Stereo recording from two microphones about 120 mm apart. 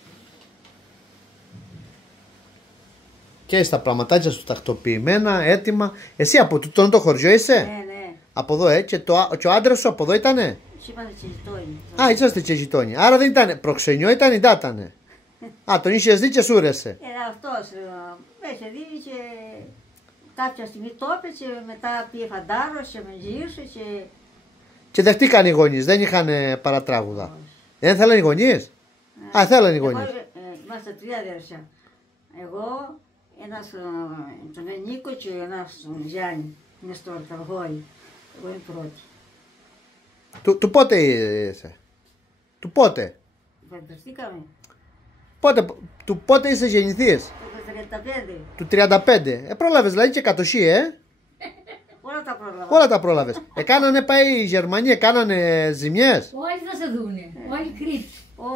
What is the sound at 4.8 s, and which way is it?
A woman's voice, 20° left (ahead or behind).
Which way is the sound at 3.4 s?
40° left (ahead or behind).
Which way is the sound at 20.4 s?
15° left (ahead or behind).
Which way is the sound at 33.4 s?
25° left (ahead or behind).